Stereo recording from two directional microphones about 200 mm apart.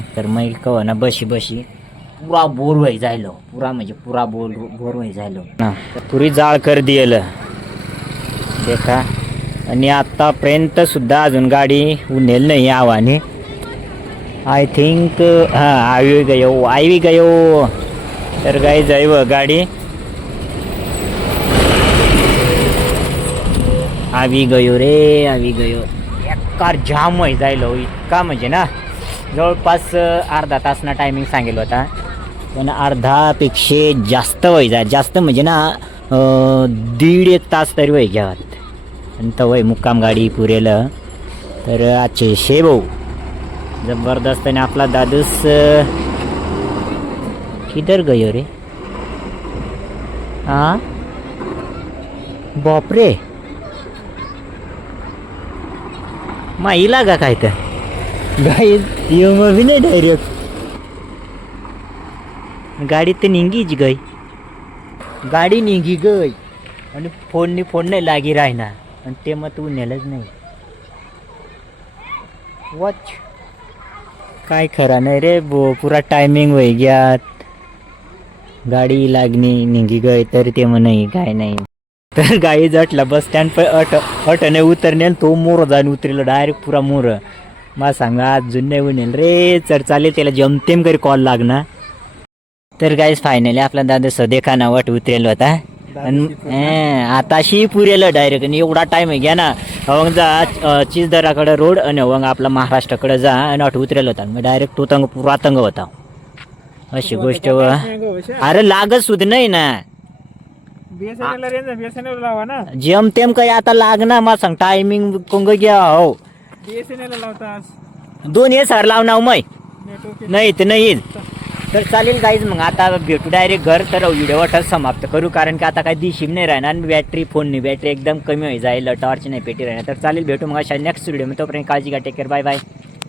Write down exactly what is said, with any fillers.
तर मग कवा ना बशी बशी पुरा बोर व्हाय जायलो पुरा म्हणजे पुरा बोर बोर व्हाय जायलो ना पुरी जाळ कर दिलं देखा आणि आतापर्यंत सुद्धा अजून गाडी उन्हेल नाही आवाने आय थिंक हां आवी गयो आवी गयो तर गाई जाईव गाडी आवी गयो रे आवी गयो कार जाम व्हाय जायलो इतका म्हणजे ना जवळपास अर्धा तासना टायमिंग सांगेल होता पण अर्धापेक्षा जास्त व्हाय जा जास्त म्हणजे ना दीड एक तास तरी व्हाय घ्यावात आणि तवय मुक्काम गाडी पुरेलं तर आजचे शे भाऊ जबरदस्त आणि आपला दादूस किधर गयो रे हां बापरे माईला का काय तर गाडी येऊ भी नाही डायरेक्ट गाडी तर निघीच गई गाडी निघी गई आणि फोननी फोन नाही लागी राहणार आणि ते मग तू नेलंच नाही वॉच काय खरा नाही रे बो पुरा टायमिंग वय ग्यात गाडी लागणी निघी गई तर ते मग नाही काय नाही तर गाडी जटला बस स्टँड पर अट अटने उतरणे तो मोर जाऊन उतरलो डायरेक्ट पुरा मोर मला सांगा अजून नाही उनेल रे चढ चालेल त्याला जमतेम करी कॉल लागणार तर गाईस फायनली आपला दादा सदेखा ना वाट उतरेल होता आणि आताशी पुरेलं डायरेक्ट आणि एवढा टाईम आहे घ्या ना अवंग जा चिजदराकडे रोड आणि अवंग आपला महाराष्ट्राकडे जा आणि वाट उतरेल होता मग डायरेक्ट तो तंग पुरा तंग होता अशी गोष्ट अरे लागत सुद्धा नाही ना जमतेम काही आता लागना मला सांग टायमिंग कोंग घ्या हो दोन हे सर लाव नाव मै नाही ते नाही तर चालेल गाईज मग आता भेटू डायरेक्ट घर तर व्हिडिओ वाटत समाप्त करू कारण की आता काही दिशीम नाही राहणार आणि बॅटरी फोननी बॅटरी एकदम कमी होई जाईल टॉर्च नाही पेटी राहणार तर चालेल भेटू मग अशा नेक्स्ट व्हिडिओ तोपर्यंत काळजी घ्या टेक केअर बाय बाय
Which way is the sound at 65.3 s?
5° left (ahead or behind).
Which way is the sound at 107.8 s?
50° right (ahead or behind).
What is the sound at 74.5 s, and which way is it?
Speech, 40° left (ahead or behind).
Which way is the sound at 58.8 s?
55° left (ahead or behind).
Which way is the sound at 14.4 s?
15° left (ahead or behind).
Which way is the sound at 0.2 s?
10° right (ahead or behind).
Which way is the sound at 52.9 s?
15° right (ahead or behind).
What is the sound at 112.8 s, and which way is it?
Speech, 10° right (ahead or behind).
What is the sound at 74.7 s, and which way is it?
Speech, 25° left (ahead or behind).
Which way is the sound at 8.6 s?
Centre (ahead or behind).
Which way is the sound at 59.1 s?
30° left (ahead or behind).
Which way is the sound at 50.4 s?
10° right (ahead or behind).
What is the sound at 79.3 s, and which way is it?
Speech, 15° right (ahead or behind).